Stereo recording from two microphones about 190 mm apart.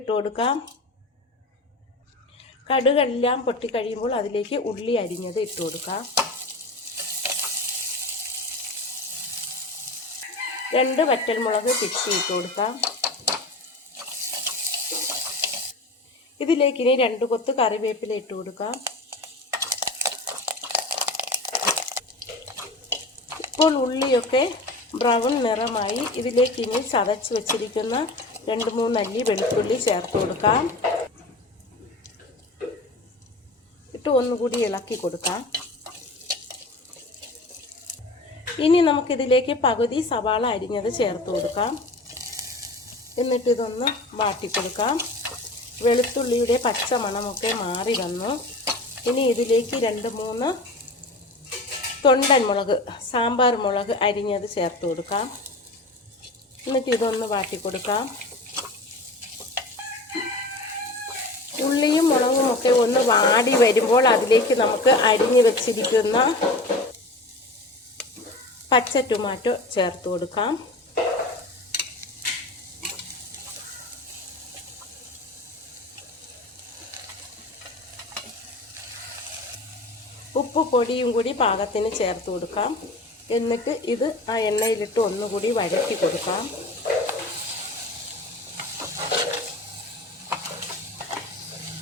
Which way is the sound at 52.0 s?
25° left (ahead or behind).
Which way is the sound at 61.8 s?
20° left (ahead or behind).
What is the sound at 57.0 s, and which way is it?
A woman's voice, 25° left (ahead or behind).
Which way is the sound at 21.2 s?
15° right (ahead or behind).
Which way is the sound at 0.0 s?
30° left (ahead or behind).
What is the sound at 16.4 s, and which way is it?
A woman's voice, 30° left (ahead or behind).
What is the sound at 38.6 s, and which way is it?
A woman's voice, 30° left (ahead or behind).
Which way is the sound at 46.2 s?
25° left (ahead or behind).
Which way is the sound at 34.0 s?
20° left (ahead or behind).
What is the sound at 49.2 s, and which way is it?
A woman's voice, 30° left (ahead or behind).